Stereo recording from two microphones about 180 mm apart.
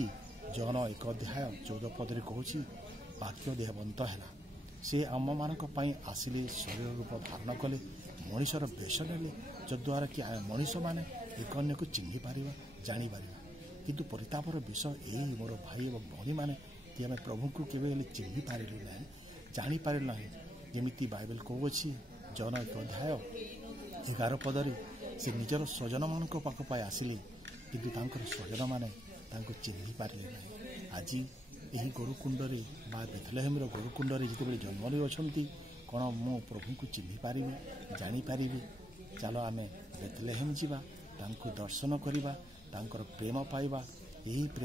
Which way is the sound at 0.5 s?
35° right (ahead or behind).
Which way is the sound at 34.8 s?
30° right (ahead or behind).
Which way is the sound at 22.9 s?
25° right (ahead or behind).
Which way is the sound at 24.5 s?
35° right (ahead or behind).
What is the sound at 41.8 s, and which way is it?
Speech, 30° right (ahead or behind).